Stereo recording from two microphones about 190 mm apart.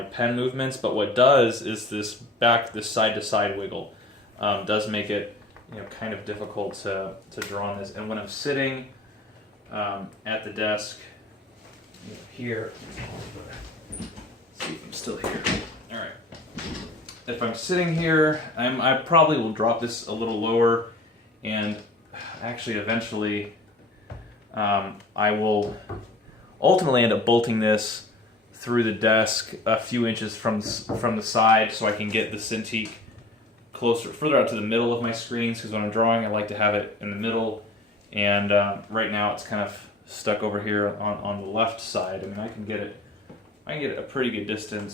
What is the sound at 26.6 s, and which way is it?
Speech, 20° right (ahead or behind).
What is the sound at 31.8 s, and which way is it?
Speech, 35° right (ahead or behind).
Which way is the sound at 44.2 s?
30° right (ahead or behind).